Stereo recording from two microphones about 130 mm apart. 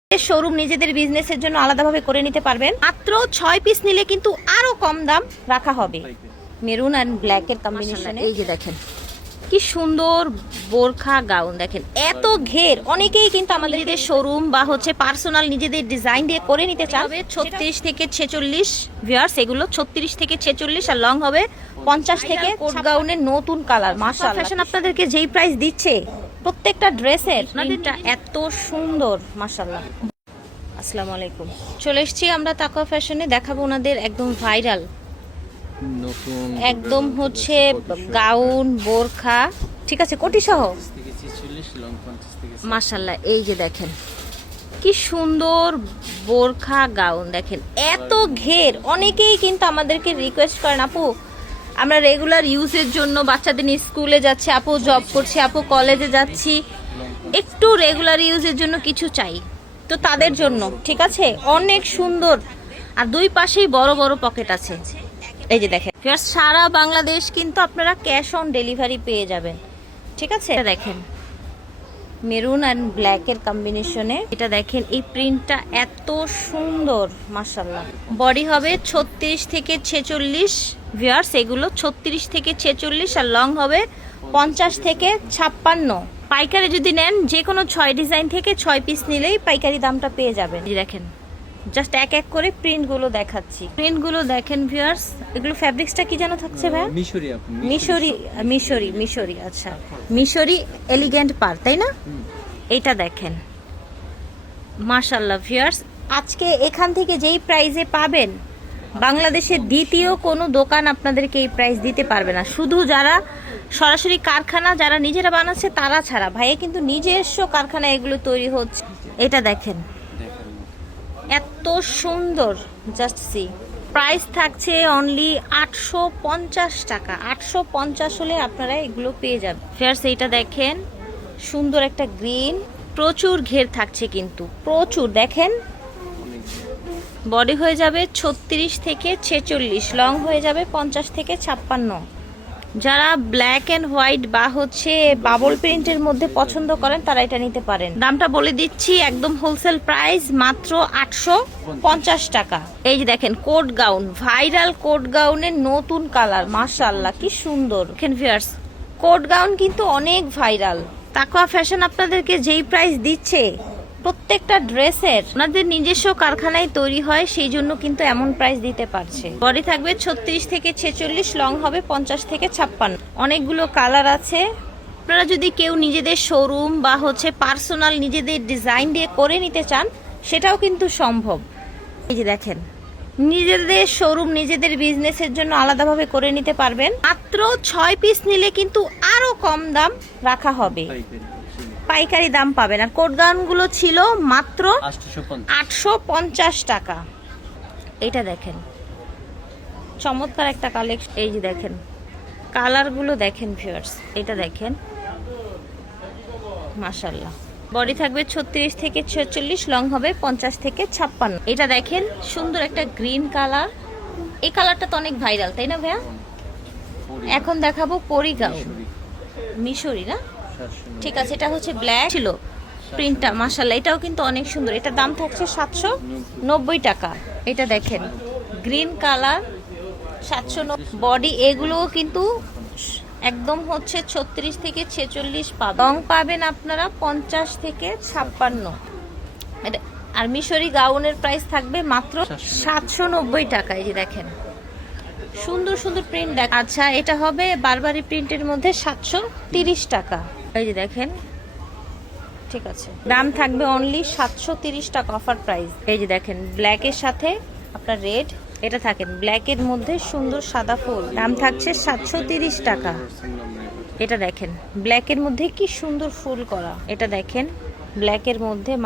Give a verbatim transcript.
Showroom নিজেদের বিজনেসের জন্য আলাদাভাবে করে নিতে পারবেন। মাত্র ছয় পিস নিলে কিন্তু আরো কম দাম রাখা হবে। মেরুন আর ব্ল্যাকের কম্বিনেশনে এই যে দেখেন কি সুন্দর বোরখা গাউন, দেখেন এত ঘের। অনেকেই কিন্তু আমাদের শোরুম বা হচ্ছে পার্সোনাল নিজেদের ডিজাইন দিয়ে করে নিতে চাবে। ছত্রিশ থেকে ছেচল্লিশ ভিউয়ার্স, এগুলো ছত্রিশ থেকে ছেচল্লিশ আর লং হবে পঞ্চাশ থেকে। কোট গাউনের নতুন কালার মাশাআল্লাহ। ফ্যাশন আপনাদেরকে যেই প্রাইস দিচ্ছে প্রত্যেকটা ড্রেসের প্রিন্টটা এত সুন্দর মাশাআল্লাহ। আসসালামু আলাইকুম, চলে এসেছি আমরা তাকওয়া ফ্যাশনে, দেখাবো ওনাদের একদম ভাইরাল একদম হচ্ছে গাউন বোরখা, ঠিক আছে কোটি সহ মাশাআল্লাহ। এই যে দেখেন কি সুন্দর বোরখা গাউন, দেখেন এত ঘের। অনেকেই কিন্তু আমাদেরকে রিকোয়েস্ট করেন আপু আমরা রেগুলার ইউজের জন্য বাচ্চাদের নিয়ে স্কুলে যাচ্ছি, আপু জব করছি, আপু কলেজে যাচ্ছি, একটু রেগুলার ইউজের জন্য কিছু চাই, তো তাদের জন্য ঠিক আছে অনেক সুন্দর। আর দুই পাশেই বড় বড় পকেট আছে। এই যে দেখেন সারা বাংলাদেশ কিন্তু আপনারা ক্যাশ অন ডেলিভারি পেয়ে যাবেন, ঠিক আছে। দেখেন মেরুন আর ব্ল্যাকের কম্বিনেশনে, এটা দেখেন এই প্রিন্টটা এত সুন্দর মাশাআল্লাহ। বডি হবে ছত্রিশ থেকে ছেচল্লিশ ভিউয়ার্স, এগুলো ছত্রিশ থেকে ছেচল্লিশ আর লং হবে পঞ্চাশ থেকে ছাপ্পান্ন। পাইকারি যদি নেন যে কোনো ছয় ডিজাইন থেকে ছয় পিস নিলেই পাইকারি দামটা পেয়ে যাবেন। দেখেন জাস্ট এক এক করে প্রিন্টগুলো দেখাচ্ছি। প্রিন্টগুলো দেখেন ভিউয়ার্স, এগুলো ফ্যাব্রিক্সটা কি যেন থাকছে ভাই? মিশরি। মিশরি মিশরি মিশরি আচ্ছা মিশরি এলিগেন্ট পার, তাই না? এটা দেখেন মাশাআল্লাহ ভিউয়ার্স, আজকে এখান থেকে যেই প্রাইসে পাবেন বাংলাদেশের দ্বিতীয় কোনো দোকান আপনাদেরকে এই প্রাইস দিতে পারবে না। শুধু যারা সরাসরি কারখানা যারা নিজেরা বানাচ্ছে তারা ছাড়া। ভাইয়া কিন্তু নিজস্ব কারখানা এগুলো তৈরি হচ্ছে। এটা দেখেন এত সুন্দর, জাস্ট সি। প্রাইস থাকছে অনলি আটশো পঞ্চাশ টাকা। আটশো পঞ্চাশ হলে আপনারা এগুলো পেয়ে যাবেন। ফেয়ার্স এইটা দেখেন সুন্দর একটা গ্রিন, প্রচুর ঘের থাকছে কিন্তু প্রচুর। দেখেন বডি হয়ে যাবে ছত্রিশ থেকে ছেচল্লিশ, লং হয়ে যাবে পঞ্চাশ থেকে ছাপ্পান্ন। যারা ব্ল্যাক অ্যান্ড হোয়াইট বা হচ্ছে বাবল প্রিন্টের মধ্যে পছন্দ করেন তারা এটা নিতে পারেন। দামটা বলে দিচ্ছি একদম হোলসেল প্রাইস মাত্র আটশো পঞ্চাশ টাকা। এই যে দেখেন কোট গাউন, ভাইরাল কোট গাউনের নতুন কালার মাশাআল্লাহ কি সুন্দর। দেখেন ভিউয়ার্স কোট গাউন কিন্তু অনেক ভাইরাল। তাকওয়া ফ্যাশন আপনাদেরকে যেই প্রাইস দিচ্ছে প্রত্যেকটা ড্রেসের ওনাদের নিজস্ব কারখানায় তৈরি হয়, সেই জন্য কিন্তু এমন প্রাইস দিতে পারছে। বডি থাকবে ছত্রিশ থেকে ছেচল্লিশ, লং হবে পঞ্চাশ থেকে ছাপ্পান্ন। অনেকগুলো কালার আছে। আপনারা যদি কেউ নিজেদের শোরুম বা হচ্ছে পার্সোনাল নিজেদের ডিজাইন দিয়ে করে নিতে চান সেটাও কিন্তু সম্ভব। এই যে দেখেন নিজেদের শোরুম নিজেদের বিজনেসের জন্য আলাদাভাবে করে নিতে পারবেন। মাত্র ছয় পিস নিলে কিন্তু আরো কম দাম রাখা হবে, পাইকারি দাম পাবেন। আর কোট গাউনগুলো ছিল মাত্র আটশো পঞ্চাশ টাকা। এটা দেখেন চমৎকার একটা কালেকশন। এই যে দেখেন কালারগুলো দেখেন ভিউয়ার্স, এটা দেখেন মাশাআল্লাহ। বডি থাকবে ছত্রিশ থেকে ছেচল্লিশ, লং হবে পঞ্চাশ থেকে ছাপ্পান্ন। এটা দেখেন সুন্দর একটা গ্রিন কালার, এই কালারটা তো অনেক ভাইরাল তাই না ভাইয়া? এখন দেখাবো পরি গাউন, মিশরি না, ঠিক আছে। এটা হচ্ছে ব্ল্যাক ছিল প্রিন্টটা মাশাআল্লাহ, এটাও কিন্তু অনেক সুন্দর। এটা দাম থাকছে সাতশো নব্বই টাকা। এটা দেখেন গ্রিন কালার সাতশো বডি, এগুলো কিন্তু একদম হচ্ছে ছত্রিশ থেকে ছেচল্লিশ পাবেন। রং পাবেন আপনারা পঞ্চাশ থেকে ছাপ্পান্ন। আর মিশরি গাউনের প্রাইস থাকবে মাত্র সাতশো নব্বই টাকা। এই যে দেখেন সুন্দর সুন্দর প্রিন্ট দেখ। আচ্ছা এটা হবে বারবারি প্রিন্টের মধ্যে সাতশো তিরিশ টাকা। এই যে দেখেন ঠিক আছে, দাম থাকবে অনলি সাতশো তিরিশ টাকা অফার প্রাইস। এই যে দেখেন ব্ল্যাকের সাথে আপনার রেড, এটা থাকেন ব্ল্যাকের মধ্যে সুন্দর সাদা ফুল, দাম থাকছে সাতশো তিরিশ টাকা। এটা দেখেন ব্ল্যাকের মধ্যে কি সুন্দর ফুল করা, এটা দেখেন ব্ল্যাকের মধ্যে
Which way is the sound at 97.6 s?
15° left (ahead or behind).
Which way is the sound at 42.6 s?
15° left (ahead or behind).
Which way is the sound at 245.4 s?
5° left (ahead or behind).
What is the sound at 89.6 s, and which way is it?
A woman's voice, 15° left (ahead or behind).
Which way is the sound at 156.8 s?
15° left (ahead or behind).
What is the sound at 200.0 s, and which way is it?
Speech, 10° left (ahead or behind).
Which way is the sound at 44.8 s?
15° left (ahead or behind).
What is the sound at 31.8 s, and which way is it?
A woman's voice, centre (ahead or behind).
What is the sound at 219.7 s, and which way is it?
A woman's voice, centre (ahead or behind).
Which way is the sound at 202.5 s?
10° left (ahead or behind).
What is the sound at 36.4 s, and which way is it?
A woman's voice, 5° left (ahead or behind).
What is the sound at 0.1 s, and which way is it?
Speech, 10° left (ahead or behind).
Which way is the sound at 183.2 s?
10° left (ahead or behind).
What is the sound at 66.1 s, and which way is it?
Speech, 25° left (ahead or behind).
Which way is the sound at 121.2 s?
10° left (ahead or behind).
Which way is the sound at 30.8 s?
15° left (ahead or behind).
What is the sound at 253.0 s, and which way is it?
A woman's voice, 15° left (ahead or behind).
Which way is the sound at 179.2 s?
10° left (ahead or behind).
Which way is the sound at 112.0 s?
15° left (ahead or behind).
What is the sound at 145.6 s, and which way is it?
A woman's voice, 20° left (ahead or behind).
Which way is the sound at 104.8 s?
10° left (ahead or behind).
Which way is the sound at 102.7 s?
15° left (ahead or behind).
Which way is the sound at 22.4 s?
10° left (ahead or behind).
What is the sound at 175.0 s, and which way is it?
Speech, 5° left (ahead or behind).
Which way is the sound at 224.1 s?
Centre (ahead or behind).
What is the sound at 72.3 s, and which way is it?
A woman's voice, 10° left (ahead or behind).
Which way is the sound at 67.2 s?
20° left (ahead or behind).